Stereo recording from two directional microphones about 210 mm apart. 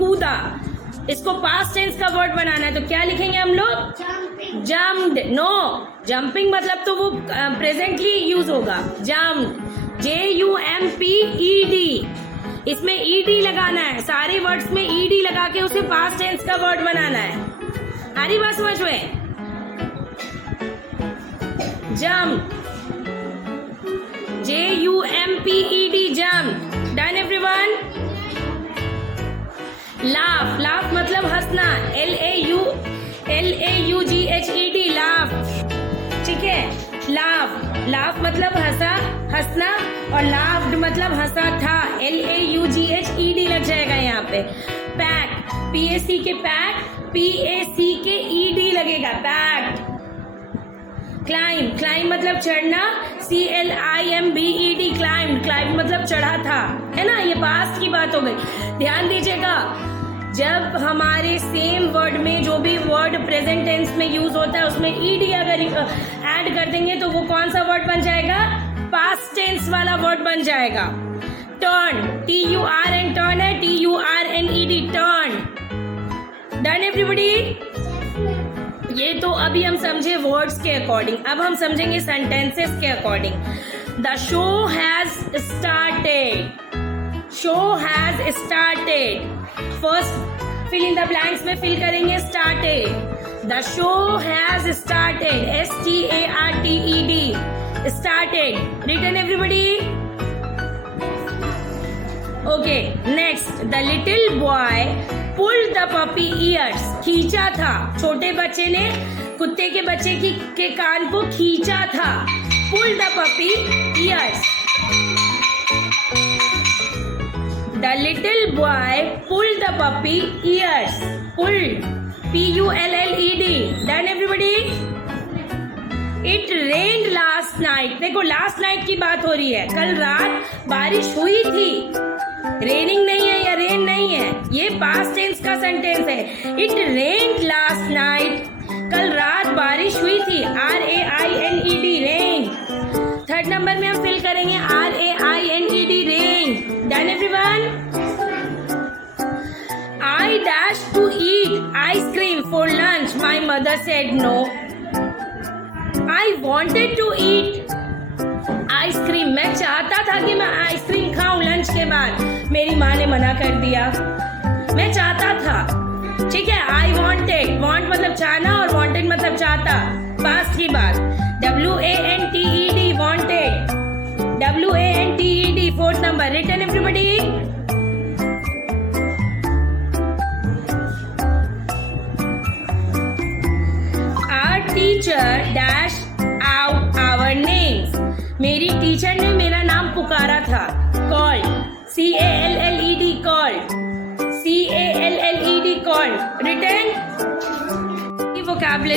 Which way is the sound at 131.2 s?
15° left (ahead or behind).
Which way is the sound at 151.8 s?
50° right (ahead or behind).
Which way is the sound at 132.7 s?
5° left (ahead or behind).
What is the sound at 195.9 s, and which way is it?
Music, centre (ahead or behind).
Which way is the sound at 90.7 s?
Centre (ahead or behind).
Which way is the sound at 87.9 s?
Centre (ahead or behind).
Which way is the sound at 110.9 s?
Centre (ahead or behind).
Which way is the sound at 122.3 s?
15° right (ahead or behind).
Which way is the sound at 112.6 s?
Centre (ahead or behind).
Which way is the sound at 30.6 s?
Centre (ahead or behind).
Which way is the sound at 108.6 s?
15° right (ahead or behind).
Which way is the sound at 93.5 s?
10° left (ahead or behind).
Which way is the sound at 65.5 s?
15° right (ahead or behind).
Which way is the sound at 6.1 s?
10° left (ahead or behind).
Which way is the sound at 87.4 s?
15° right (ahead or behind).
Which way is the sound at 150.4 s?
5° left (ahead or behind).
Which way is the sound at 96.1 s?
5° left (ahead or behind).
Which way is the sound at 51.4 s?
5° left (ahead or behind).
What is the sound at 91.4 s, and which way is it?
A woman's voice, 15° right (ahead or behind).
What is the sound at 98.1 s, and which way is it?
Music, 5° left (ahead or behind).